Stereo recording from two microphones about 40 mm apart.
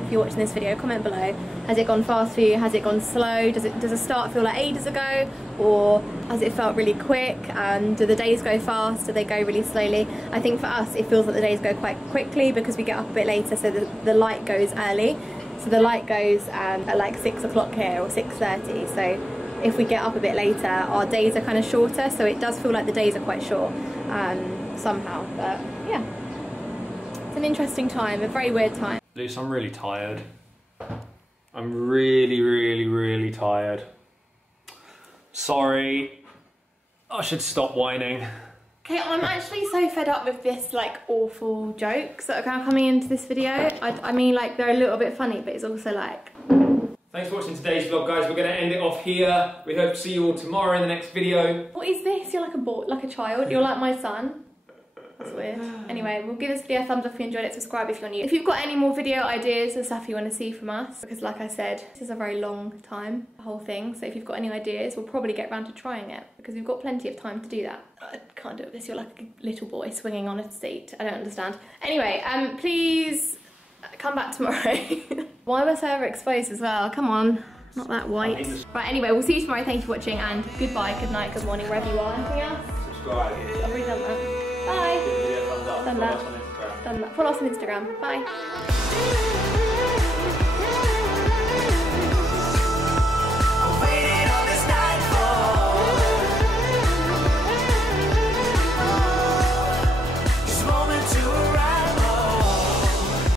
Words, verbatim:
If you're watching this video, comment below. Has it gone fast for you? Has it gone slow? Does it does the start feel like ages ago, or has it felt really quick? And do the days go fast? Do they go really slowly? I think for us it feels like the days go quite quickly because we get up a bit later, so the, the light goes early. So the light goes um, at like six o'clock here, or six thirty. So if we get up a bit later, our days are kind of shorter, so it does feel like the days are quite short um, somehow. But yeah, it's an interesting time, a very weird time. Luce, I'm really tired. I'm really, really, really tired. Sorry. I should stop whining. Okay, I'm actually so fed up with this like awful jokes that are kind of coming into this video. I, I mean, like, they're a little bit funny, but it's also like... Thanks for watching today's vlog, guys. We're going to end it off here. We hope to see you all tomorrow in the next video. What is this? You're like a boy, like a child. You're like my son. That's weird. Anyway, we'll give this video a thumbs up if you enjoyed it, subscribe if you're new. If you've got any more video ideas or stuff you want to see from us, because like I said, this is a very long time, the whole thing, so if you've got any ideas, we'll probably get around to trying it, because we've got plenty of time to do that. I can't do it with this, you're like a little boy swinging on a seat. I don't understand. Anyway, um, please come back tomorrow. Why was I overexposed as well? Come on. Not that white. Right, anyway, we'll see you tomorrow. Thank you for watching, and goodbye, good night, good morning, wherever you are. Anything else? Subscribe. I've already done that. Bye. Done that. Done that. Follow us on Instagram. Bye.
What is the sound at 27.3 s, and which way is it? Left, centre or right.
A woman's voice, centre.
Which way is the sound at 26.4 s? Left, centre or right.
Right.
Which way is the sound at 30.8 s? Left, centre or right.
Centre.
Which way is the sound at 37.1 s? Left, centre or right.
Centre.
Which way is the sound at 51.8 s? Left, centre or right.
Right.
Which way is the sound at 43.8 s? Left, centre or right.
Centre.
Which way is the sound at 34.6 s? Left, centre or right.
Centre.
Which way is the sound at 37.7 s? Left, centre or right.
Right.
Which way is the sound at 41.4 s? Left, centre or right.
Centre.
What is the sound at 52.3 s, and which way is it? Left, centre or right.
A woman's voice, right.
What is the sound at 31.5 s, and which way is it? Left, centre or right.
Speech, centre.